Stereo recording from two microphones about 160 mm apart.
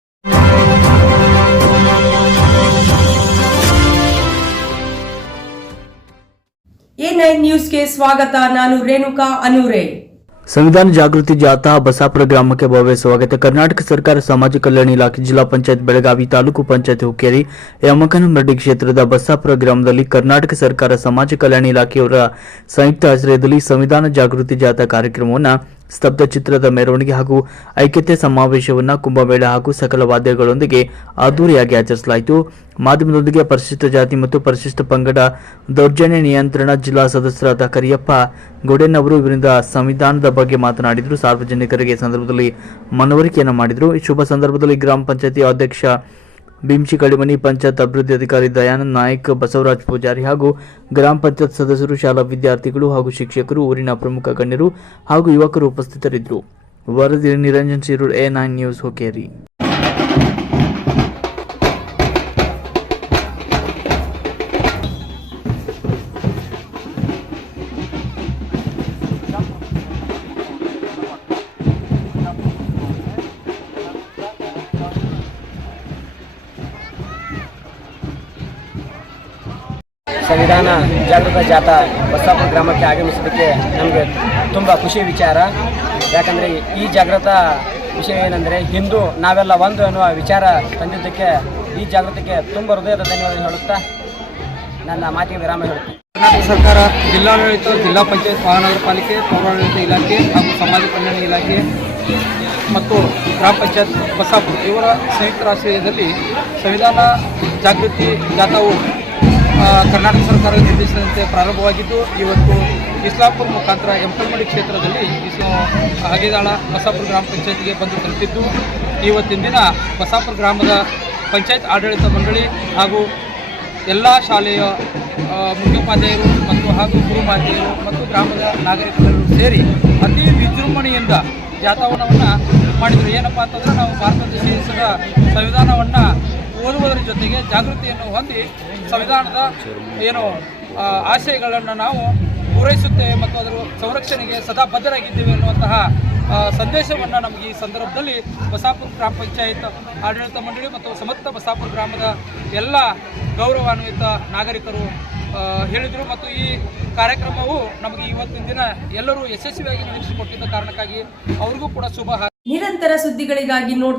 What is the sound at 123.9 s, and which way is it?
Speech, 5° right (ahead or behind).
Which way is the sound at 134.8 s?
10° right (ahead or behind).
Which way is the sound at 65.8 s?
30° left (ahead or behind).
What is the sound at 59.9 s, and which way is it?
Music, 10° right (ahead or behind).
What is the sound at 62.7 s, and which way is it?
Music, 35° left (ahead or behind).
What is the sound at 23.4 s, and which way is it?
A man's voice, 15° left (ahead or behind).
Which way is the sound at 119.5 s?
5° right (ahead or behind).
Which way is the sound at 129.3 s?
15° right (ahead or behind).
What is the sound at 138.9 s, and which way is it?
Speech, 20° right (ahead or behind).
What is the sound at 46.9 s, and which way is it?
A man's voice, 20° left (ahead or behind).